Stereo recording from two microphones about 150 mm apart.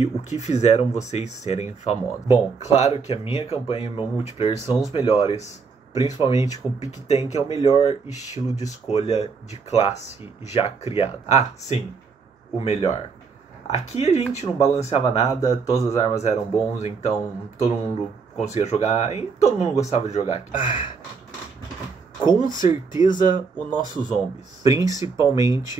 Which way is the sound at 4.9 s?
25° left (ahead or behind).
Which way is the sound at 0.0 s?
50° left (ahead or behind).